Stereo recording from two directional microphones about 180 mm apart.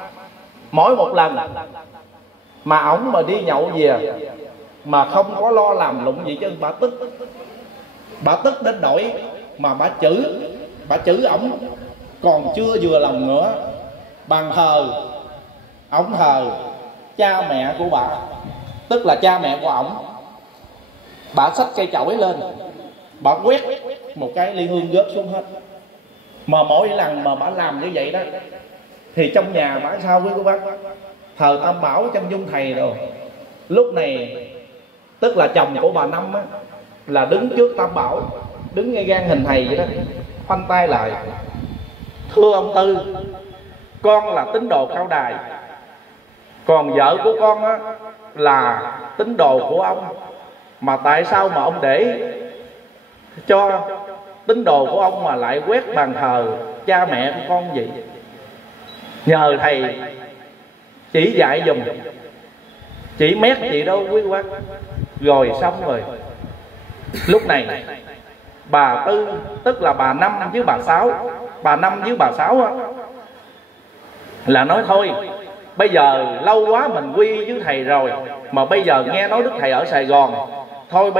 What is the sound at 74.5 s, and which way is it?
A man's voice, 10° left (ahead or behind).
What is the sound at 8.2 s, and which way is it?
A man's voice, 55° right (ahead or behind).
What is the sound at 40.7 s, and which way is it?
A man's voice, 5° right (ahead or behind).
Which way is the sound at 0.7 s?
10° right (ahead or behind).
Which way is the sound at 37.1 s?
30° right (ahead or behind).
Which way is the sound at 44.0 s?
5° left (ahead or behind).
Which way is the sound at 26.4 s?
45° right (ahead or behind).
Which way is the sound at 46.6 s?
10° left (ahead or behind).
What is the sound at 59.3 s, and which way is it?
A man's voice, 10° left (ahead or behind).